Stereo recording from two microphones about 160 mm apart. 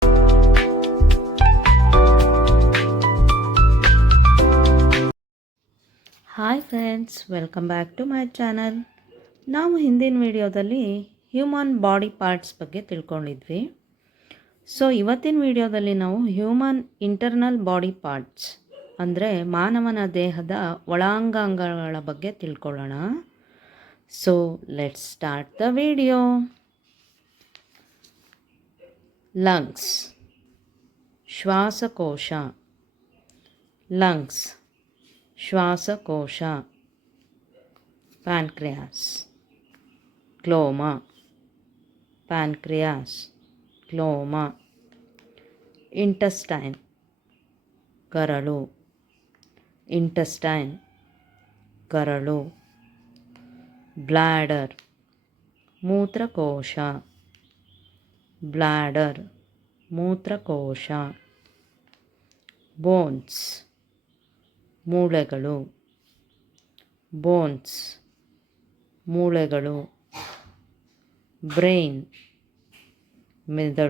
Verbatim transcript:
Hi friends, welcome back to my channel. ನಾವು ಹಿಂದಿನ ವಿಡಿಯೋದಲ್ಲಿ ಹ್ಯೂಮನ್ ಬಾಡಿ ಪಾರ್ಟ್ಸ್ ಬಗ್ಗೆ ತಿಳ್ಕೊಂಡಿದ್ವಿ. ಸೊ ಇವತ್ತಿನ ವಿಡಿಯೋದಲ್ಲಿ ನಾವು ಹ್ಯೂಮನ್ ಇಂಟರ್ನಲ್ ಬಾಡಿ ಪಾರ್ಟ್ಸ್ ಅಂದರೆ ಮಾನವನ ದೇಹದ ಒಳಾಂಗಾಂಗಗಳ ಬಗ್ಗೆ ತಿಳ್ಕೊಳ್ಳೋಣ. So let's start the video. Lungs, ಶ್ವಾಸಕೋಶ. ಲಂಗ್ಸ್, ಶ್ವಾಸಕೋಶ. ಪ್ಯಾನ್ಕ್ರಿಯಾಸ್, ಕ್ಲೋಮ. ಪ್ಯಾನ್ಕ್ರಿಯಾಸ್, ಕ್ಲೋಮ. ಇಂಟೆಸ್ಟೈನ್, ಕರಳು. ಇಂಟೆಸ್ಟೈನ್, ಕರಳು. ಬ್ಲ್ಯಾಡರ್, ಮೂತ್ರಕೋಶ. ಬ್ಲ್ಯಾಡರ್, ಮೂತ್ರಕೋಶ. ಬೋನ್ಸ್, ಮೂಳೆಗಳು. ಬೋನ್ಸ್, ಮೂಳೆಗಳು. ಬ್ರೈನ್, ಮೆದುಳು.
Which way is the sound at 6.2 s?
15° right (ahead or behind).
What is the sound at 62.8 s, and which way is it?
Speech, 5° right (ahead or behind).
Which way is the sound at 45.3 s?
5° right (ahead or behind).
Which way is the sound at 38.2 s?
10° right (ahead or behind).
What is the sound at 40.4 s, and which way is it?
Speech, 5° right (ahead or behind).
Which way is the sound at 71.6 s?
10° right (ahead or behind).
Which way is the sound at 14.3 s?
5° right (ahead or behind).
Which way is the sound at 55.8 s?
5° right (ahead or behind).